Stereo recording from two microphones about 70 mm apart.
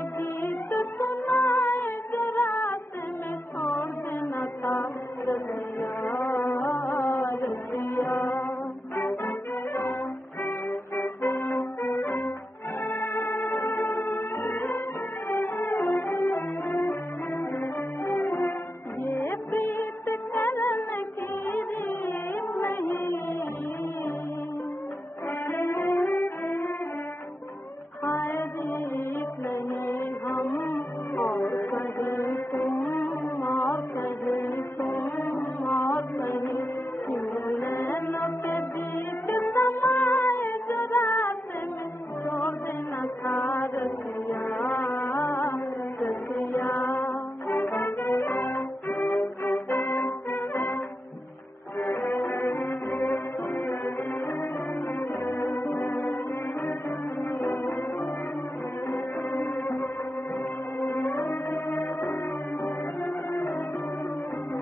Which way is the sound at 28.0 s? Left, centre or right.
Left.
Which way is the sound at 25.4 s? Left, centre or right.
Left.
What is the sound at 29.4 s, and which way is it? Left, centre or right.
Music, left.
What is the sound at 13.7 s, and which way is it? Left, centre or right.
Music, left.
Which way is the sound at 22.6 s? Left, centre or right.
Left.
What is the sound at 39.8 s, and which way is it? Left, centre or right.
Music, left.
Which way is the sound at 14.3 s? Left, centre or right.
Left.